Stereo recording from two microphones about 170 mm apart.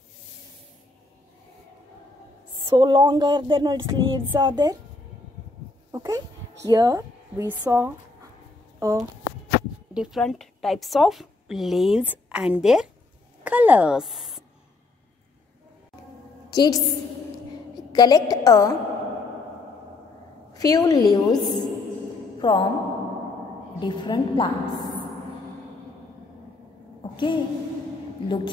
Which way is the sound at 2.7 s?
25° right (ahead or behind).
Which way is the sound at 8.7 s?
20° right (ahead or behind).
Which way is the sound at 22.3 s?
30° left (ahead or behind).